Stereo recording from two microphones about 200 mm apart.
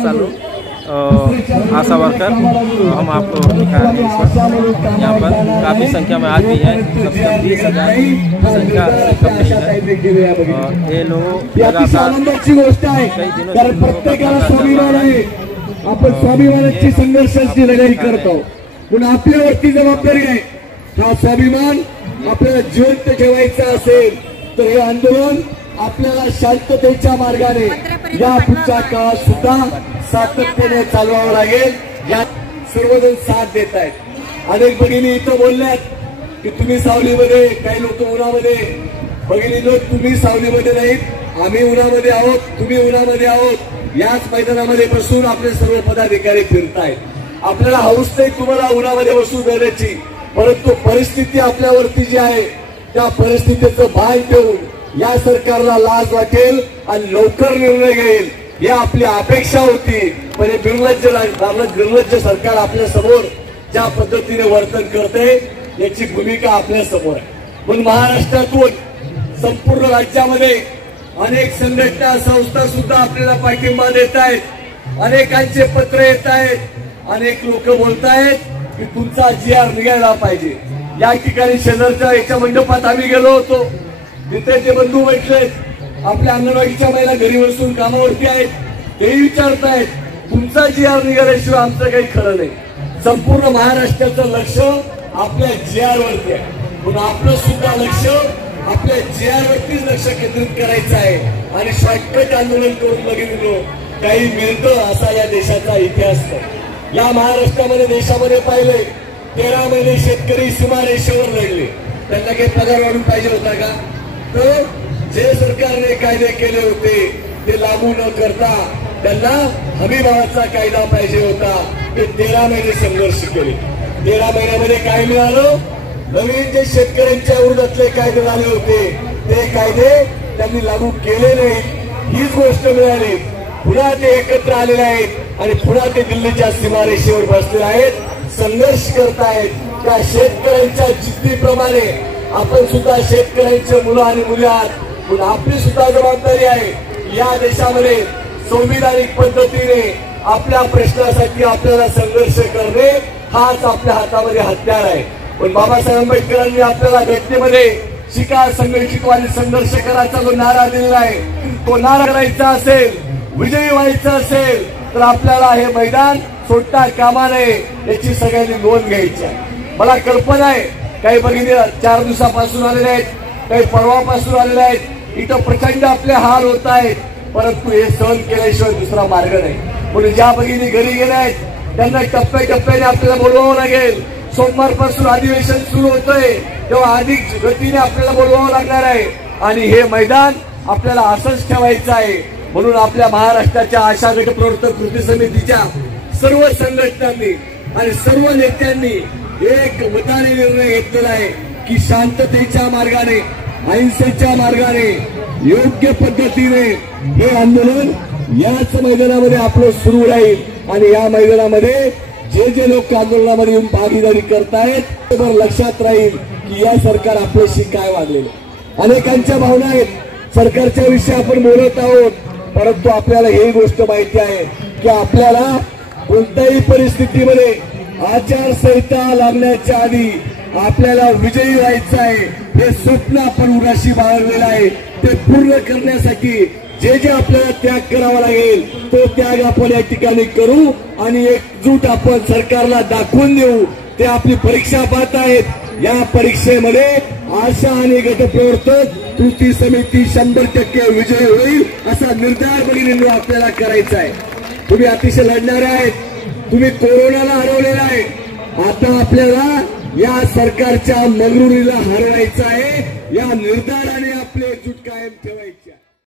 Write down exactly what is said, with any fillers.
चालू आशा वर्कर हम आपको दिखाएंगे इस वक्त यहाँ पर काफ़ी संख्या में आदमी है, कम से कम बीस हजार संख्या से कम नहीं है। और ये लोग लगातार कई दिनों से आपण स्वाभिमानाची संघर्षाची लढाई करतो, पण आपल्यावरती जबाबदारी आहे। हा स्वाभिमान आपल्याला जिवंत ठेवायचा असेल तर हे आंदोलन आपल्याला शांततेच्या मार्गाने या पुढच्या काळात सुद्धा सातत्याने चालवावं लागेल। यात सर्वजण साथ देत आहेत। अनेक भगिनी इथं बोलल्यात की तुम्ही सावलीमध्ये, काही लोक उन्हामध्ये। भगिनींनो, तुम्ही सावलीमध्ये नाहीत, आम्ही उन्हामध्ये आहोत, तुम्ही उन्हामध्ये आहोत। याच मैदानामध्ये बसून आपले सर्व पदाधिकारी फिरतायत। आपल्याला हौस नाही तुम्हाला उन्हामध्ये बसून देण्याची, परंतु परिस्थिती आपल्यावरती जी आहे त्या परिस्थितीचं भान ठेवून या सरकारला लाज वाटेल आणि लवकर निर्णय घेईल ही आपली अपेक्षा होती। पण हे निर्लज्ज निर्लज्ज सरकार आपल्या समोर ज्या पद्धतीने वर्तन करते याची भूमिका आपल्या समोर आहे। पण महाराष्ट्रातून संपूर्ण राज्यामध्ये अनेक संघटना संस्था सुद्धा आपल्याला पाठिंबा देत आहेत। अनेकांचे पत्र येत आहेत, अनेक लोक बोलतायत की तुमचा जी आर निघायला पाहिजे। या ठिकाणी शेजारच्या एका मंडपात आम्ही गेलो होतो, तिथे जे बंधू बैठले आपल्या अंगणवाडीच्या महिला घरी बसून कामावरती आहेत, तेही विचारतायत तुमचा जी आर निघाल्याशिवाय आमचं काही खरं नाही। संपूर्ण महाराष्ट्राचं लक्ष आपल्या जी आर वरती आहे, पण आपलं सुद्धा लक्ष आपल्या जी आर वरतीच लक्ष केंद्रित करायचं आहे। आणि शॉर्टकट आंदोलन करून बघितलो काही मिळतं असा या देशाचा इतिहास नाही। या महाराष्ट्रामध्ये देशामध्ये पाहिले तेरा महिने शेतकरी सीमारेषेवर लढले, त्यांना काही पगार वाढून पाहिजे होता का? तर जे सरकारने कायदे केले होते ते लागू न करता त्यांना हमी भावाचा कायदा पाहिजे होता। ते तेरा महिने संघर्ष केले। तेरा महिन्यामध्ये काय मिळालं? नवीन जे शेतकऱ्यांच्या विरोधातले कायदे झाले होते ते कायदे त्यांनी लागू केले नाहीत, हीच गोष्ट मिळाली। पुन्हा ते एकत्र आलेले आहेत आणि पुन्हा ते दिल्लीच्या सीमारेषेवर बसलेले आहेत, संघर्ष करतायत। त्या शेतकऱ्यांच्या जिद्दीप्रमाणे आपण सुद्धा शेतकऱ्यांचे मुलं आणि मुली आहात, पण आपली सुद्धा जबाबदारी आहे या देशामध्ये संविधानिक पद्धतीने आपल्या प्रश्नासाठी आपल्याला संघर्ष करणे हाच आपल्या हातामध्ये हत्यार आहे। पण बाबासाहेब आंबेडकरांनी आपल्याला घटनेमध्ये शिका संघटितवादी संघर्ष करायचा जो नारा दिलेला आहे तो नारा करायचा असेल, विजयी व्हायचं असेल तर आपल्याला हे मैदान सोडता कामा नये याची सगळ्यांनी नोंद घ्यायची आहे। मला कल्पना आहे काही भगिनी चार दिवसापासून आलेल्या आहेत, काही परवापासून आलेल्या आहेत, इथं प्रचंड आपले हाल होत आहेत, परंतु हे सहन केल्याशिवाय दुसरा मार्ग नाही। म्हणून ज्या भगिनी घरी गेल्या आहेत त्यांना टप्प्याटप्प्याने आपल्याला बोलवावं लागेल। सोमवारपासून अधिवेशन सुरू होतंय तेव्हा अधिक गतीने आपल्याला बोलवावं लागणार आहे आणि हे मैदान आपल्याला असंच ठेवायचं आहे। म्हणून आपल्या महाराष्ट्राच्या आशा गट प्रवर्तक कृती समितीच्या सर्व संघटनांनी आणि सर्व नेत्यांनी एक मताने निर्णय घेतलेला आहे की शांततेच्या मार्गाने, अहिंसेच्या मार्गाने, योग्य पद्धतीने हे आंदोलन याच मैदानामध्ये आपलं सुरू राहील। आणि या मैदानामध्ये जे जे लोक आंदोलनामध्ये येऊन भागीदारी करतायत तर लक्षात राहील की या सरकार आपल्याशी काय वागलेलं। अनेकांच्या भावना आहेत, सरकारच्या विषयी आपण बोलत आहोत, परंतु आपल्याला ही गोष्ट माहिती आहे की आपल्याला कोणत्याही परिस्थितीमध्ये आचारसंहिता लागण्याच्या आधी आपल्याला विजयी व्हायचं आहे। हे स्वप्न आपण उराशी बाळगलेलं आहे, ते पूर्ण करण्यासाठी जे जे आपल्याला त्याग करावा लागेल तो त्याग आपण या ठिकाणी करू आणि एकजूट आपण सरकारला दाखवून देऊ। ते आपली परीक्षा पाहत आहेत, या परीक्षेमध्ये आशा आणि गटप्रवर्तक कृती समिती शंभर टक्के विजयी होईल असा निर्धार भगिनींनो आपल्याला करायचा आहे। तुम्ही अतिशय लढणारे आहेत, तुम्ही कोरोनाला हरवलेला आहे, आता आपल्याला या सरकारच्या मंगरुरीला हरवायचं आहे। या निर्धाराने आपली एकजूट कायम ठेवायची आहे।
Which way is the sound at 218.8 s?
25° right (ahead or behind).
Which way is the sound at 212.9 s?
30° right (ahead or behind).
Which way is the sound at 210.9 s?
Centre (ahead or behind).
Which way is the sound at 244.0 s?
30° left (ahead or behind).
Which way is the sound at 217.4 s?
30° right (ahead or behind).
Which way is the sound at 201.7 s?
60° right (ahead or behind).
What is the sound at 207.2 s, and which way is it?
Speech, 40° right (ahead or behind).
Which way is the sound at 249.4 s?
55° left (ahead or behind).